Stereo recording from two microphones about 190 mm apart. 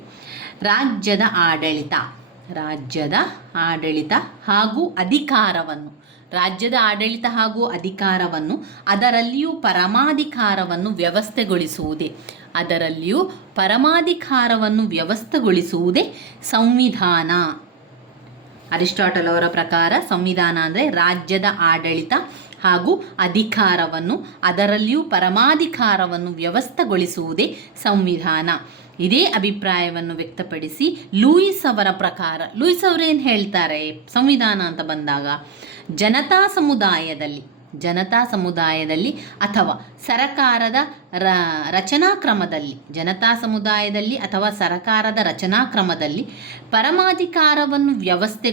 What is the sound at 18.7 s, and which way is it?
A woman's voice, 65° right (ahead or behind).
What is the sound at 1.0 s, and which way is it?
A woman's voice, 55° right (ahead or behind).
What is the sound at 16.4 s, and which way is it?
A woman's voice, 60° right (ahead or behind).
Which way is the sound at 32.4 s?
65° right (ahead or behind).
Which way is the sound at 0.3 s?
55° right (ahead or behind).